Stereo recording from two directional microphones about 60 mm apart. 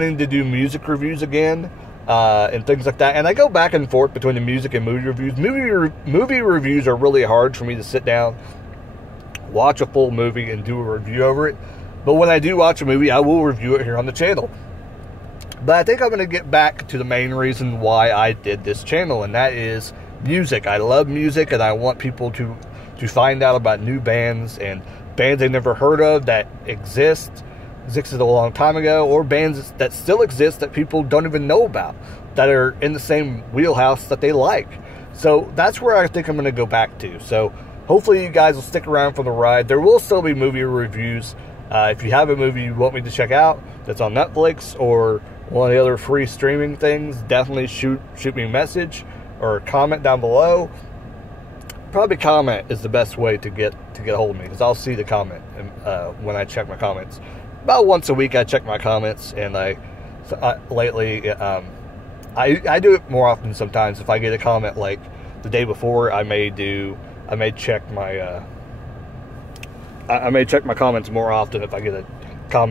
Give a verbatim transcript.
to do music reviews again uh, and things like that. And I go back and forth between the music and movie reviews. Movie re movie reviews are really hard for me to sit down, watch a full movie, and do a review over it. But when I do watch a movie, I will review it here on the channel. But I think I'm going to get back to the main reason why I did this channel, and that is music. I love music, and I want people to, to find out about new bands and bands they've never heard of that exist. existed a long time ago, or bands that still exist that people don't even know about, that are in the same wheelhouse that they like. So that's where I think I'm going to go back to. So hopefully you guys will stick around for the ride. There will still be movie reviews. Uh, if you have a movie you want me to check out that's on Netflix or one of the other free streaming things, definitely shoot shoot me a message or a comment down below. Probably comment is the best way to get to get a hold of me, because I'll see the comment uh, when I check my comments. About once a week I check my comments, and I, so I lately um, I I do it more often sometimes. If I get a comment like the day before, I may do I may check my uh, I, I may check my comments more often if I get a comment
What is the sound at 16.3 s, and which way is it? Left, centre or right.
Speech, left.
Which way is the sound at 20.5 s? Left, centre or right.
Centre.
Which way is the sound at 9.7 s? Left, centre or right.
Centre.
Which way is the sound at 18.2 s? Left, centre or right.
Centre.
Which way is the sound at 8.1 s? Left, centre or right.
Left.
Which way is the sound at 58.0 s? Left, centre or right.
Centre.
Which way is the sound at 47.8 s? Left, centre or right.
Centre.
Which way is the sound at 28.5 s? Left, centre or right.
Left.